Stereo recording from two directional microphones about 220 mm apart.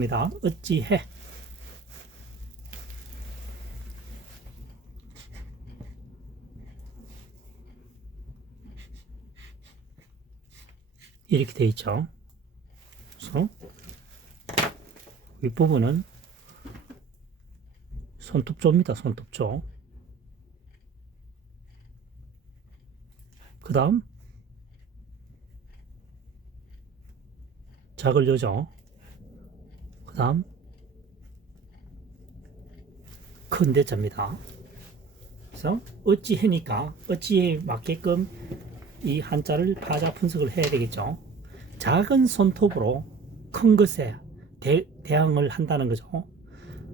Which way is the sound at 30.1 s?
50° right (ahead or behind).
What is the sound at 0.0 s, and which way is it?
Speech, 55° right (ahead or behind).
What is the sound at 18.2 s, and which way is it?
Speech, 55° right (ahead or behind).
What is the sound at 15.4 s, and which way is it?
Speech, 55° right (ahead or behind).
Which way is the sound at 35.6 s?
50° right (ahead or behind).